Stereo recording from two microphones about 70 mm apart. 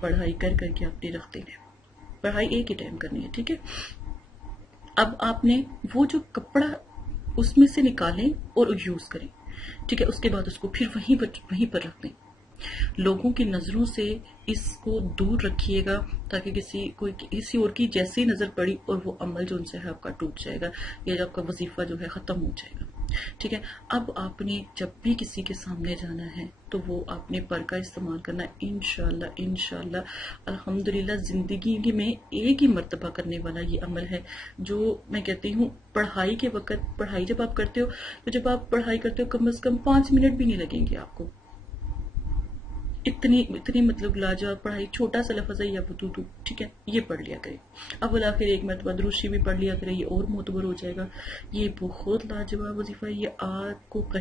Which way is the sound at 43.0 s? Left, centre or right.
Centre.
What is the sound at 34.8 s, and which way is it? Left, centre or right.
Speech, centre.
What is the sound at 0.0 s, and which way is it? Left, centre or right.
Speech, centre.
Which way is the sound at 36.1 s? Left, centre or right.
Centre.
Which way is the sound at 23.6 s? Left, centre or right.
Centre.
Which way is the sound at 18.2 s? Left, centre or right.
Centre.